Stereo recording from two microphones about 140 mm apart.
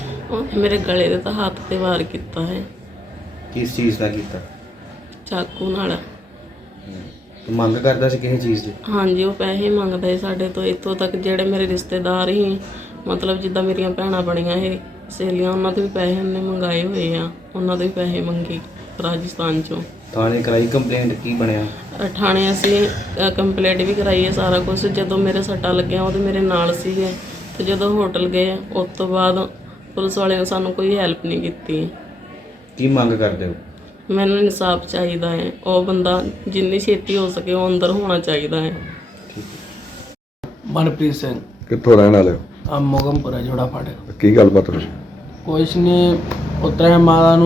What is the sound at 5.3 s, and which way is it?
Speech, 15° right (ahead or behind).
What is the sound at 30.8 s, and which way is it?
Speech, 60° right (ahead or behind).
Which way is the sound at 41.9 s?
25° left (ahead or behind).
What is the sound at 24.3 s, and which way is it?
Speech, 15° right (ahead or behind).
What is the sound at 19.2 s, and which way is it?
Speech, 15° right (ahead or behind).